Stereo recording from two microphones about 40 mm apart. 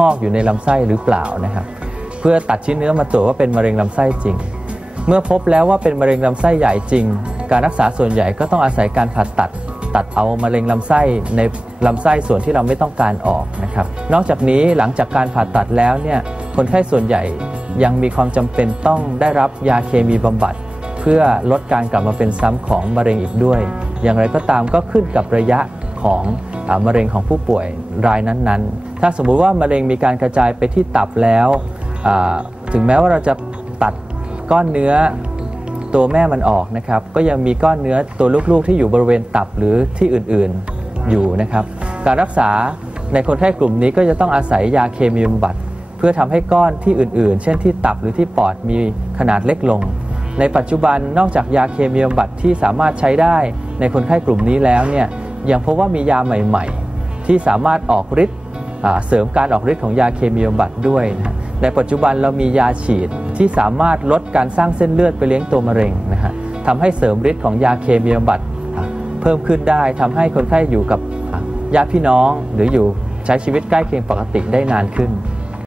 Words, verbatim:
งอกอยู่ในลำไส้หรือเปล่านะครับเพื่อตัดชิ้นเนื้อมาตรวจว่าเป็นมะเร็งลำไส้จริงเมื่อพบแล้วว่าเป็นมะเร็งลำไส้ใหญ่จริงการรักษาส่วนใหญ่ก็ต้องอาศัยการผ่าตัดตัดเอามะเร็งลำไส้ในลำไส้ส่วนที่เราไม่ต้องการออกนะครับนอกจากนี้หลังจากการผ่าตัดแล้วเนี่ยคนไข้ส่วนใหญ่ยังมีความจำเป็นต้องได้รับยาเคมีบำบัดเพื่อลดการกลับมาเป็นซ้ำของมะเร็งอีกด้วยอย่างไรก็ตามก็ขึ้นกับระยะของมะเร็งของผู้ป่วยรายนั้นๆถ้าสมมุติว่ามะเร็งมีการกระจายไปที่ตับแล้วถึงแม้ว่าเราจะตัดก้อนเนื้อตัวแม่มันออกนะครับก็ยังมีก้อนเนื้อตัวลูกๆที่อยู่บริเวณตับหรือที่อื่นๆอยู่นะครับการรักษาในคนไข้กลุ่มนี้ก็จะต้องอาศัยยาเคมีบำบัดเพื่อทำให้ก้อนที่อื่นๆเช่นที่ตับหรือที่ปอดมีขนาดเล็กลงในปัจจุบันนอกจากยาเคมีบำบัดที่สามารถใช้ได้ในคนไข้กลุ่มนี้แล้วเนี่ยยังพบว่ามียาใหม่ๆที่สามารถออกฤทธิ์เสริมการออกฤทธิ์ของยาเคมีบำบัดด้วยนะในปัจจุบันเรามียาฉีดที่สามารถลดการสร้างเส้นเลือดไปเลี้ยงตัวมะเร็งนะฮะทำให้เสริมฤทธิ์ของยาเคมีบำบัดเพิ่มขึ้นได้ทำให้คนไข้อยู่กับญาติพี่น้องหรืออยู่ใช้ชีวิตใกล้เคียงปกติได้นานขึ้น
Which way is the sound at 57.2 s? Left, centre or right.
Right.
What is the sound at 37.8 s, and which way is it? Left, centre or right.
Speech, right.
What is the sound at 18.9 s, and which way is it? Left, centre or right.
Speech, right.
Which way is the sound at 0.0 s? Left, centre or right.
Right.